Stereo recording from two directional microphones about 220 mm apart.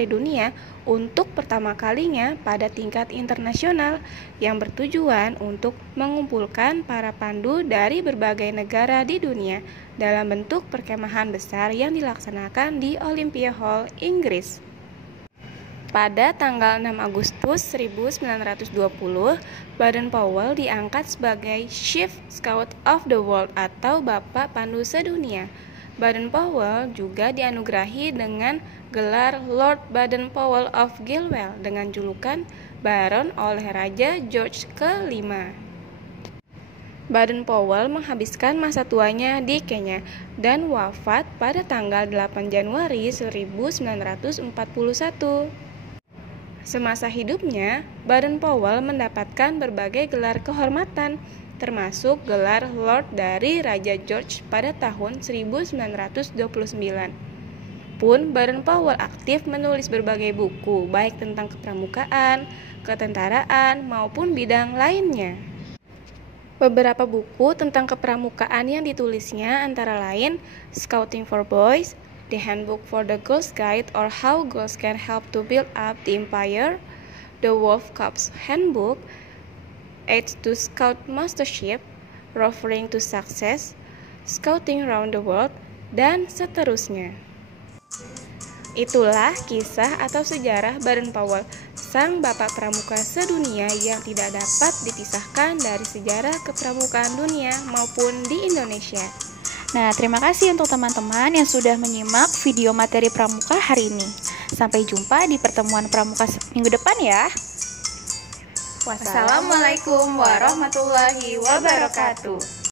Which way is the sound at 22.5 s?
50° right (ahead or behind).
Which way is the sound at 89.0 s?
45° right (ahead or behind).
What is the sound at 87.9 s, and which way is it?
Music, centre (ahead or behind).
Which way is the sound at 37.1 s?
40° right (ahead or behind).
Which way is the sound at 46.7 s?
50° right (ahead or behind).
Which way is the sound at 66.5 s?
40° right (ahead or behind).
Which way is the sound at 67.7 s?
45° right (ahead or behind).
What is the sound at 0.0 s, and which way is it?
A woman's voice, 45° right (ahead or behind).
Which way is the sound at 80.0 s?
45° right (ahead or behind).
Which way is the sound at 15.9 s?
50° right (ahead or behind).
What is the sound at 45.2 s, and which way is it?
A woman's voice, 40° right (ahead or behind).